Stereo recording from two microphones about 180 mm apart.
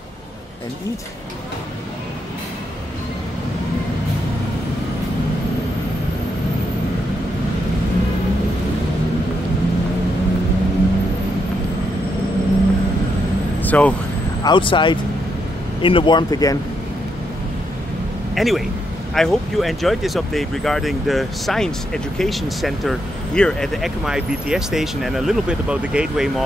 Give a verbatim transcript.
and eat. So outside in the warmth again. Anyway, I hope you enjoyed this update regarding the Science Education Center here at the Ekamai B T S station and a little bit about the Gateway Mall.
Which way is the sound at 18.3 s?
Centre (ahead or behind).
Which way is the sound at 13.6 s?
10° left (ahead or behind).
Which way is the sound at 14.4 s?
25° left (ahead or behind).